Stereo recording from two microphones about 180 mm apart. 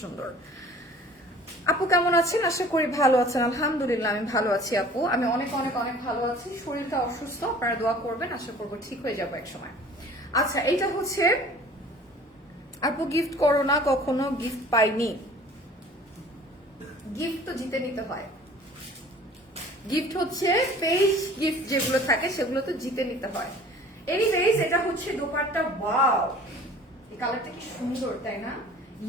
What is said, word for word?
সুন্দর। আপু কেমন আছেন? আশা করি ভালো আছেন। আলহামদুলিল্লাহ আমি ভালো আছি আপু, আমি অনেক অনেক অনেক ভালো আছি। শরীরটা অসুস্থ, আপনারা দোয়া করবেন, আশা করবো ঠিক হয়ে যাবো এক সময়। আচ্ছা, এইটা হচ্ছে আপু গিফট করো না, কখনো গিফট পাইনি। গিফট তো জিতে নিতে হয়। গিফট হচ্ছে পেজ গিফট যেগুলো থাকে সেগুলো তো জিতে নিতে হয়। এনিওয়েজ, এটা হচ্ছে দোপাট্টা। ওয়াও, এই কালারটা কি সুন্দর তাই না?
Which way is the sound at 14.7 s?
15° left (ahead or behind).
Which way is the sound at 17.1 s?
15° left (ahead or behind).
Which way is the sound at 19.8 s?
20° left (ahead or behind).